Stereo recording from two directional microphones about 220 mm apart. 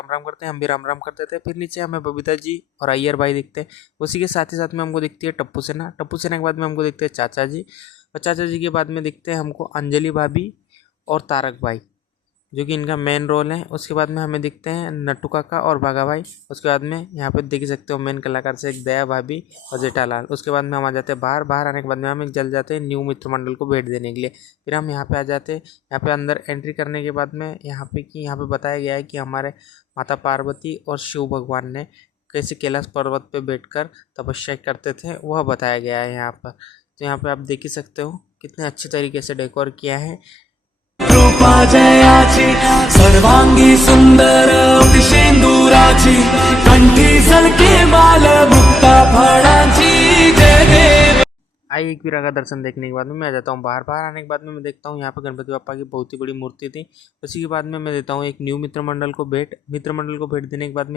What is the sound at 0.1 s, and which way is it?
Speech, 25° left (ahead or behind).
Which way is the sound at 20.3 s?
25° left (ahead or behind).